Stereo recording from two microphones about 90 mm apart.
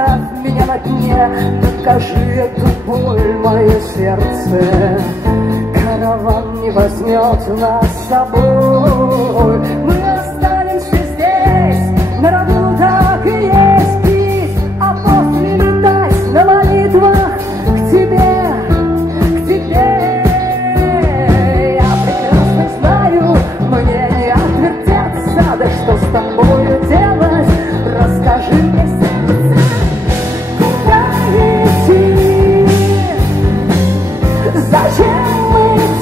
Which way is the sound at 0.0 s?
35° right (ahead or behind).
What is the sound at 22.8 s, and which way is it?
Music, 35° right (ahead or behind).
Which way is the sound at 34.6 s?
35° right (ahead or behind).